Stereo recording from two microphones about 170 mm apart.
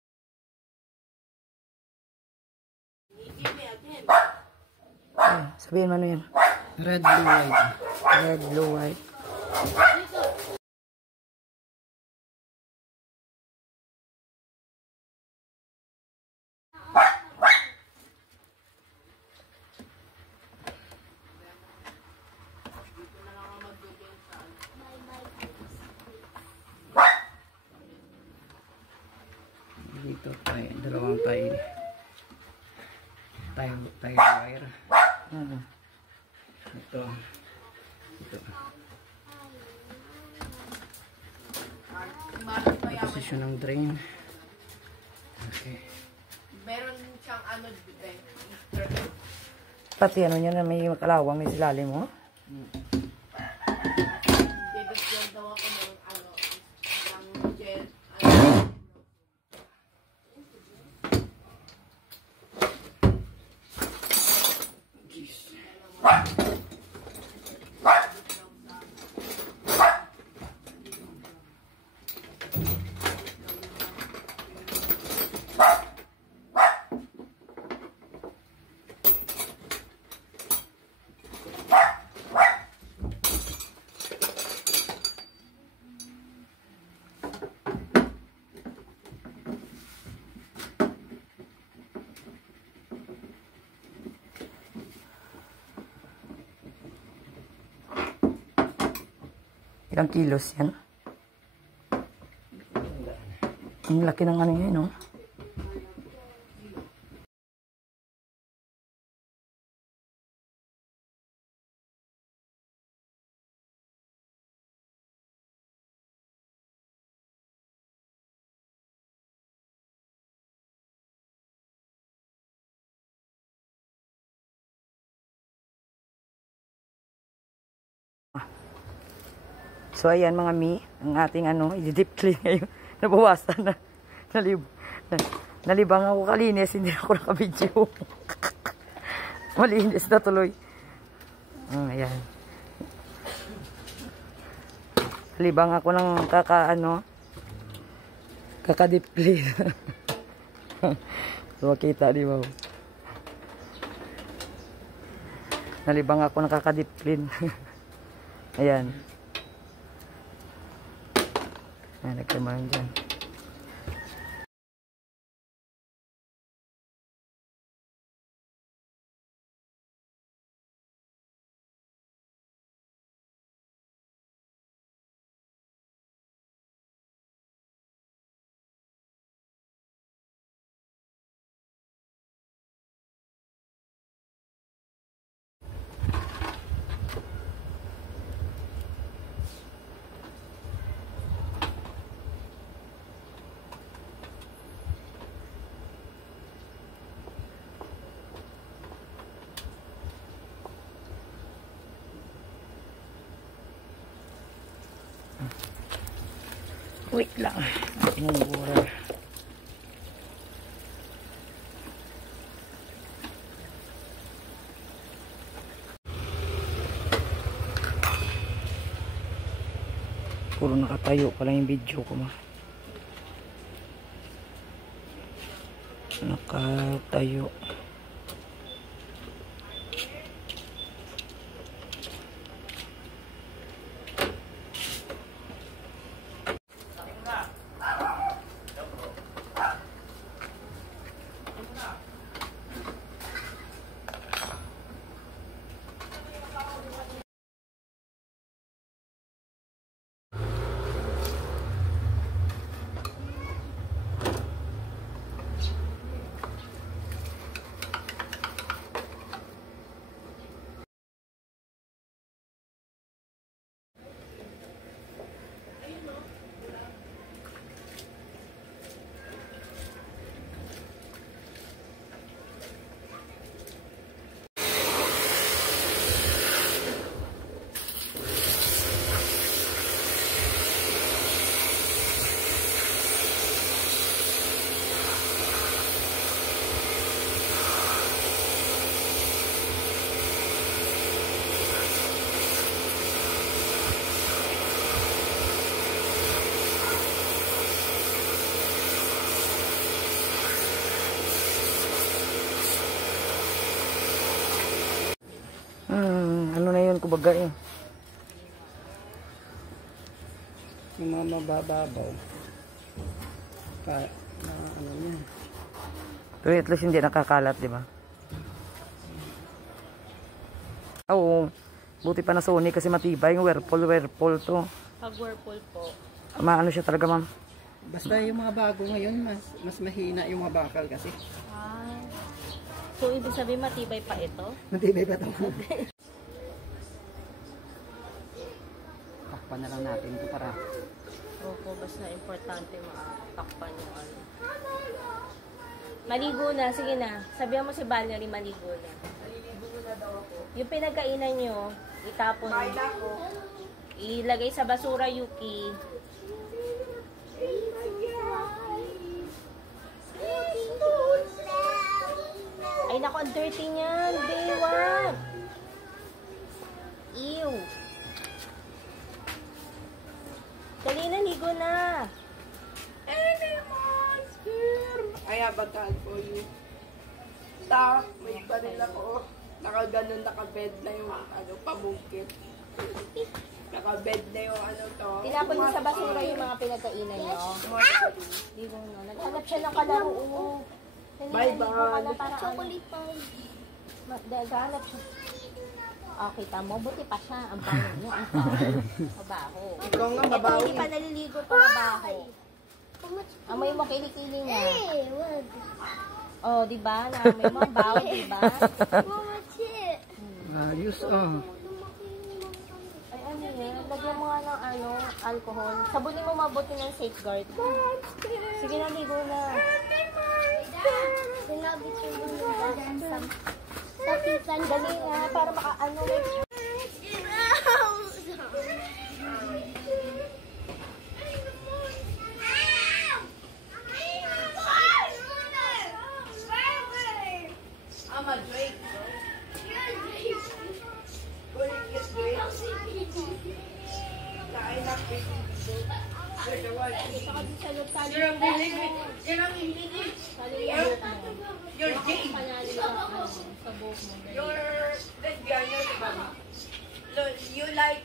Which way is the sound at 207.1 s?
5° left (ahead or behind).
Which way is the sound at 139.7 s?
10° right (ahead or behind).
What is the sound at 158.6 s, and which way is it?
Speech, centre (ahead or behind).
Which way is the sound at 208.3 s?
20° right (ahead or behind).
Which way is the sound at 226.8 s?
Centre (ahead or behind).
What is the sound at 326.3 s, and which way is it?
A man's voice, 5° right (ahead or behind).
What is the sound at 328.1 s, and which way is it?
A woman's voice, 90° left.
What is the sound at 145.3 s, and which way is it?
Speech, 10° right (ahead or behind).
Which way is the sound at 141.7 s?
Centre (ahead or behind).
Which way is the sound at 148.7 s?
40° right (ahead or behind).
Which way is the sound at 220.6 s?
10° right (ahead or behind).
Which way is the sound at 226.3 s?
5° right (ahead or behind).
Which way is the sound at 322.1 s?
15° right (ahead or behind).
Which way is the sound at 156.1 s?
10° right (ahead or behind).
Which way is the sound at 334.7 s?
65° left (ahead or behind).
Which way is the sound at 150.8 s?
25° right (ahead or behind).